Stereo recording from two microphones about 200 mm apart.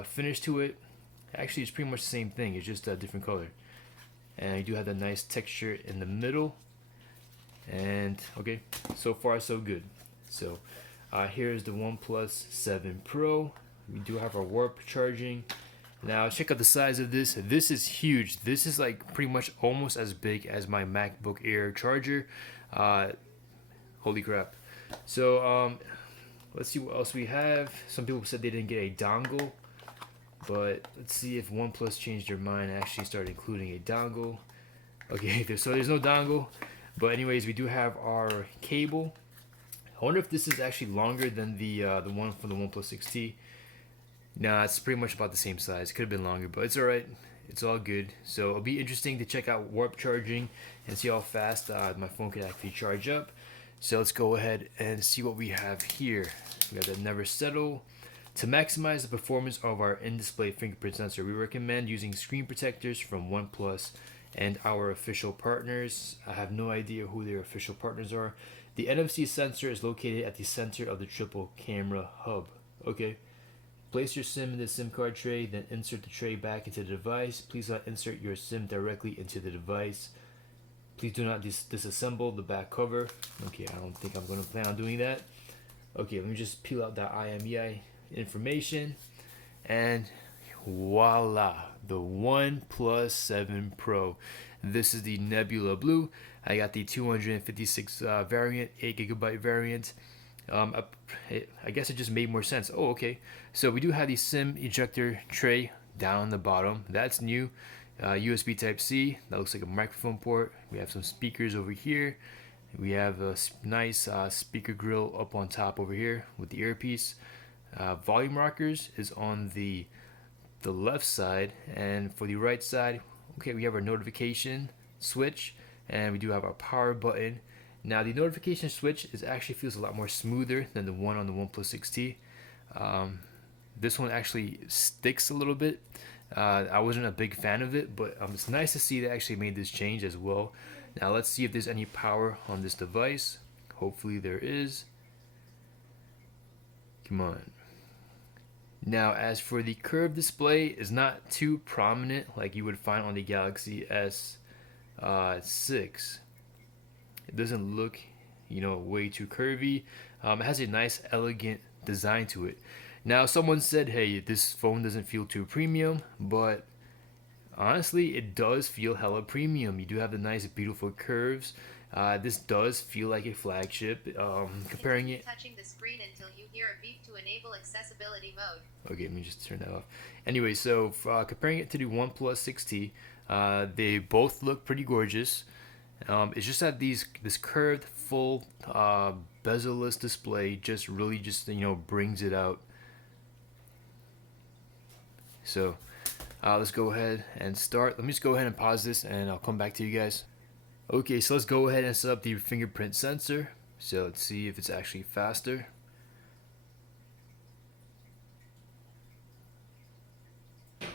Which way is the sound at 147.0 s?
55° left (ahead or behind).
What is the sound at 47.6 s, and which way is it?
Speech, 55° left (ahead or behind).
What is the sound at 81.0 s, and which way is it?
Speech, 35° left (ahead or behind).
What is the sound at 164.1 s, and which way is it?
Speech, 50° left (ahead or behind).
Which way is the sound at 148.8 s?
50° left (ahead or behind).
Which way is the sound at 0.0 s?
45° left (ahead or behind).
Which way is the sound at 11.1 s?
40° left (ahead or behind).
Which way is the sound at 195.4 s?
50° left (ahead or behind).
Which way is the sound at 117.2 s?
50° left (ahead or behind).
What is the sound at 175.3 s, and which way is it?
A woman's voice, 15° right (ahead or behind).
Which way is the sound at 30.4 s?
45° left (ahead or behind).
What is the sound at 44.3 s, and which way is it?
Speech, 50° left (ahead or behind).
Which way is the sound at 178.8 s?
45° left (ahead or behind).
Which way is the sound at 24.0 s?
55° left (ahead or behind).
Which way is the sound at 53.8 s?
50° left (ahead or behind).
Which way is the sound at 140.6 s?
50° left (ahead or behind).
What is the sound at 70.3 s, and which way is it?
Speech, 35° left (ahead or behind).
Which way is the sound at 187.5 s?
50° left (ahead or behind).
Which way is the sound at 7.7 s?
45° left (ahead or behind).